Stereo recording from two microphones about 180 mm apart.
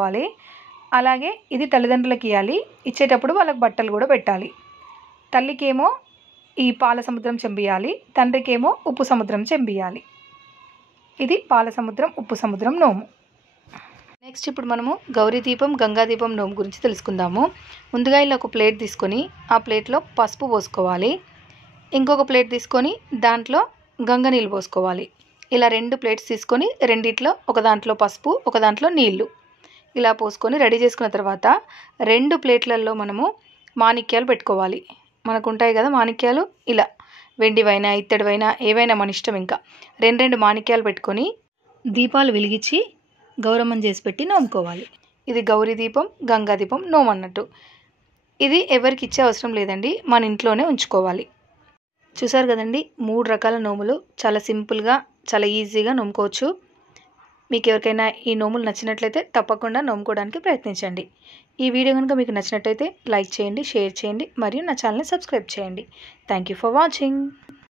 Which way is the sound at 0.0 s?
10° right (ahead or behind).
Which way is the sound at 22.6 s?
Centre (ahead or behind).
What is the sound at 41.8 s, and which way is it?
Speech, 35° right (ahead or behind).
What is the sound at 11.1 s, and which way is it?
Speech, 10° right (ahead or behind).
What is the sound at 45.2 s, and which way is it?
A woman's voice, centre (ahead or behind).